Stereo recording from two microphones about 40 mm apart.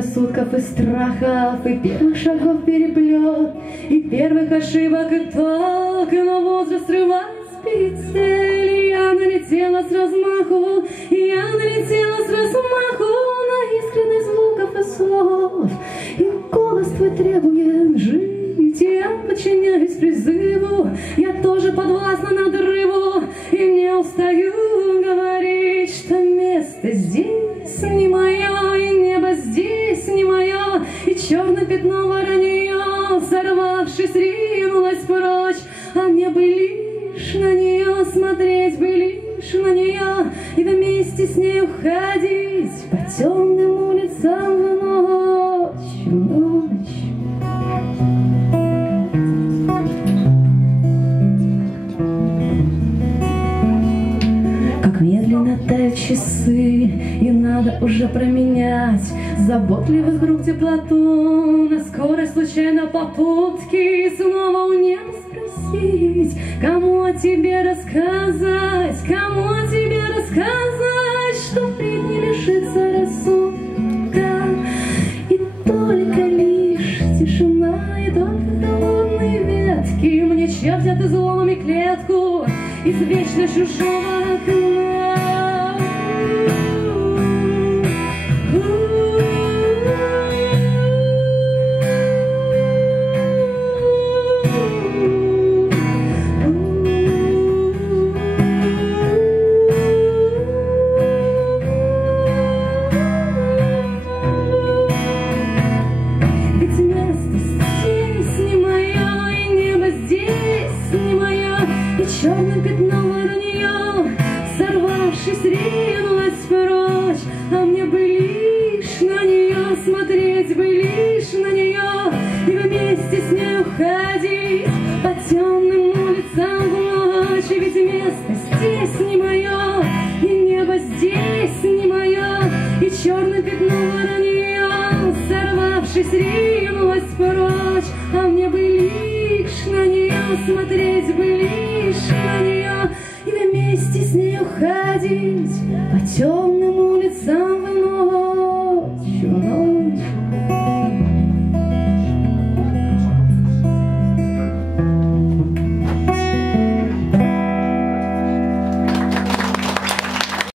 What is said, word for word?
Сутков и страхов, и первых шагов переплет, и первых ошибок, и толк, но возраст срывает спицель. Я налетела с размаху, я налетела с размаху на искренность звуков и слов, и голос твой требует жить. Я подчиняюсь призыву, я тоже подвластна надрыву, и не устаю говорить, что место здесь не мое, и небо здесь не мое, и черное пятно воронье, сорвавшись, ринулась прочь, а мне бы лишь на нее смотреть, бы лишь на нее, и вместе с ней уходить по темным улицам в ночь, в ночь. Медленно тают часы, и надо уже променять заботливых рук теплоту на скорость случайно попутки, и снова у неба спросить, кому о тебе рассказать, кому о тебе рассказать, что впредь не лишится рассудка, и только лишь тишина, и только холодные ветки мне чертят изломами клетку из вечно чужого окна. Ведь место здесь не мое, и небо здесь не мое, и черным пятном воронье, сорвавшись, ринулась прочь, а мне бы лишь на нее смотреть, бы лишь на нее, и вместе с ней уходить по темным улицам в ночь. Ведь место здесь не мое, и небо здесь не мое, и черное пятно воронье, сорвавшись, ринулась прочь, а мне бы лишь на нее смотреть, бы лишь на нее, и вместе с ней уходить по темным улицам в ночь, в ночь.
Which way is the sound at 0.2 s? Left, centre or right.
Left.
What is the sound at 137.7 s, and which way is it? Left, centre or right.
Music, right.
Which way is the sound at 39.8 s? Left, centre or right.
Right.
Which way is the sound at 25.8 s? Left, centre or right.
Right.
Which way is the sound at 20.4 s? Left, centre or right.
Right.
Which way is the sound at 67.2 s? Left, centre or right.
Right.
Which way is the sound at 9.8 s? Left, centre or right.
Right.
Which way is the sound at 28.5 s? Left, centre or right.
Right.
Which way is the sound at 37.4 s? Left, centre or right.
Right.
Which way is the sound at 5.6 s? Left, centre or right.
Right.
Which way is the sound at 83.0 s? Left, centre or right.
Right.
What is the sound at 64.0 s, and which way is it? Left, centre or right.
Music, right.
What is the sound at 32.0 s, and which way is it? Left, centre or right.
Music, right.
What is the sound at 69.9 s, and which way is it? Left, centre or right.
Music, right.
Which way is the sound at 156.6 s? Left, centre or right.
Left.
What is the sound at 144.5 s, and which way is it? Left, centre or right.
Music, right.